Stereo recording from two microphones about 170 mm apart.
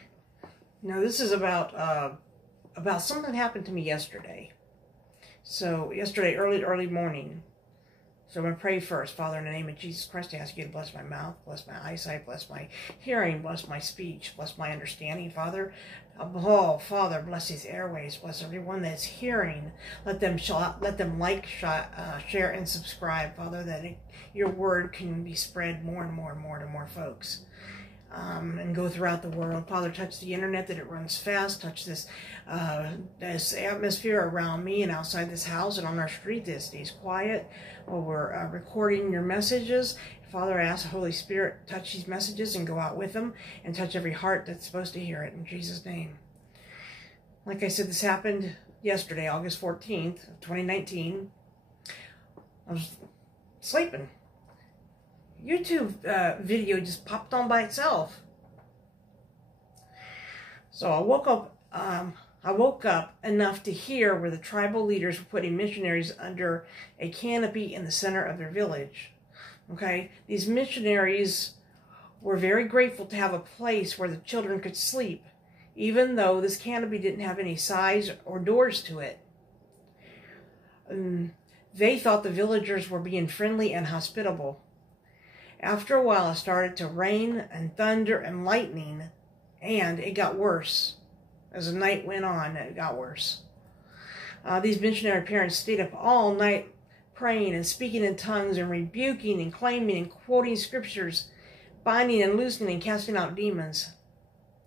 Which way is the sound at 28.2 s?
Centre (ahead or behind).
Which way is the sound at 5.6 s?
5° left (ahead or behind).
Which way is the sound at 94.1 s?
Centre (ahead or behind).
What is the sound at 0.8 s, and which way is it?
Speech, 5° left (ahead or behind).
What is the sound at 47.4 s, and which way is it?
Speech, centre (ahead or behind).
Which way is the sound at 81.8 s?
5° left (ahead or behind).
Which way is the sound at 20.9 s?
Centre (ahead or behind).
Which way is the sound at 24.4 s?
5° left (ahead or behind).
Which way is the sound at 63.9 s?
5° left (ahead or behind).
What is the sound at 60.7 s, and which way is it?
A woman's voice, centre (ahead or behind).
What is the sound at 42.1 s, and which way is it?
Speech, 5° left (ahead or behind).